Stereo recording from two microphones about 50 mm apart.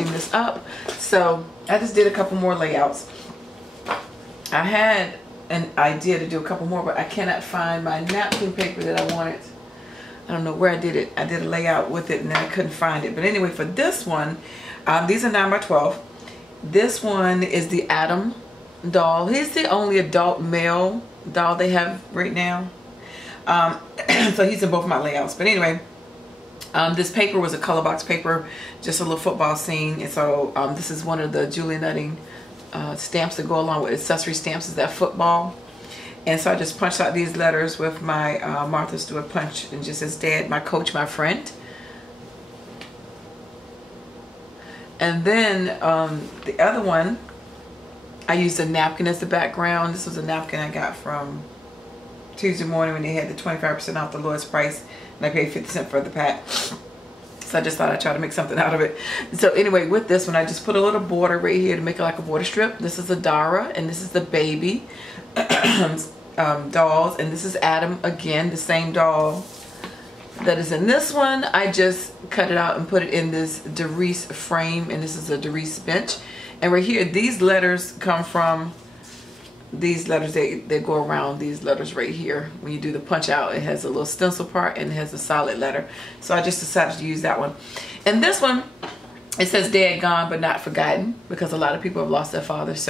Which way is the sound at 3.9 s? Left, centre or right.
Centre.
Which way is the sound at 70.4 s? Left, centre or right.
Centre.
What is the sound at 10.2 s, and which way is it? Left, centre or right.
Speech, centre.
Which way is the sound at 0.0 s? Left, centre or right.
Centre.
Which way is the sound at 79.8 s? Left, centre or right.
Centre.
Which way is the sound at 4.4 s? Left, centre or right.
Centre.